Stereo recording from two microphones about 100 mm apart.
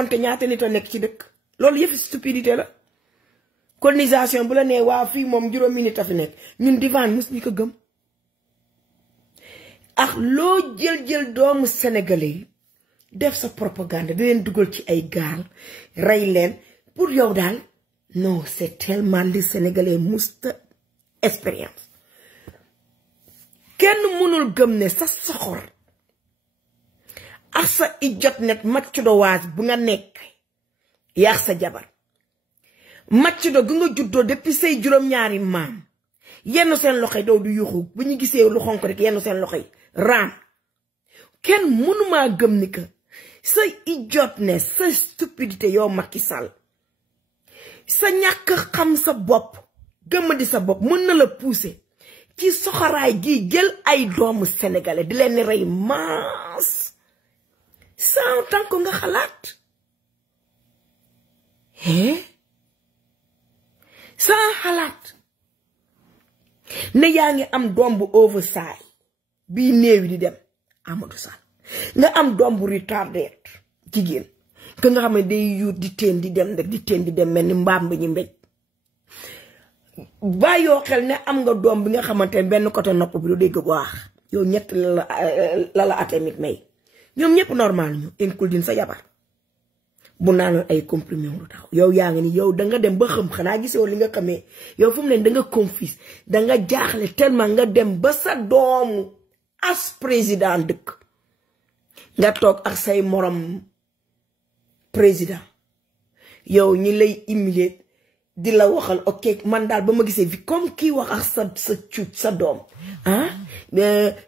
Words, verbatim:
te ñaata nit a nekk ci dëkk loolu yëf stupidité la colonisation bu la nee waa fii moom juróomi nit a fi nekk ñun divan mus ñu ko gëm ak loo jël jël doomu sénégalais yi def sa propagande di leen dugal ci ay gaal rey leen pour yow daal non c'est tellement li sénégalais musta expérience kenn mënul gëm ne sa soxor ak sa ijot net match do waas bu nga nekk yaa sa jabar match do gu nga juddoo depuis say juróom-ñaari maam yenn seen loxoy doo du yuxu bu ñu gisee lu xonk rek yenn seen loxoy raam kenn mënumaa gëm ni que sa ijot ne sa stupidité yow Macky Sall sa ñàkk xam sa bopp gëm di sa bopp mën na la pousser ci soxaraay gi jël ay doomu sénégalais di leen rey maas sans tant que nga xalaat hein sans xalaat ne yaa ngi am doom bu oversize bii néewi di dem Amadou Sall nga am doom bu retardé jigéen que nga xam ne day yuut di teen di dem rek di teen di dem mel ni mbaam ba ñu mbéj bàyyoo xel ne am nga doom bi nga xamante ne benn côté nopp bi du dégg bu baax yow ñett la la la atemit may ñoom ñëpp normal ñu including sa jabar bu naanoon ay comprimé lu taw yow yaa ngi ni yow da nga dem ba xam xanaa gisoo li nga xamee yow fu mu ne da nga confuse da nga jaaxle tellement nga dem ba sa doomu as président dëkk nga toog ak say morom président yow ñi lay humilier di la waxal ok man daal ba ma gisee vi comme kii wax ak sa sa cuut sa doom ah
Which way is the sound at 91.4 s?
20° right (ahead or behind).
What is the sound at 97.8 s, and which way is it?
Speech, centre (ahead or behind).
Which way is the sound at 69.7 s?
5° right (ahead or behind).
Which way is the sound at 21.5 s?
15° right (ahead or behind).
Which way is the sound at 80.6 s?
5° right (ahead or behind).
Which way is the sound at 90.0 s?
20° right (ahead or behind).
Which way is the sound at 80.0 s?
15° right (ahead or behind).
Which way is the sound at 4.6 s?
15° right (ahead or behind).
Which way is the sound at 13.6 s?
15° right (ahead or behind).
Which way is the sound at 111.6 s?
15° right (ahead or behind).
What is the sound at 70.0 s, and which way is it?
Speech, 15° right (ahead or behind).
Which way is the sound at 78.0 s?
15° right (ahead or behind).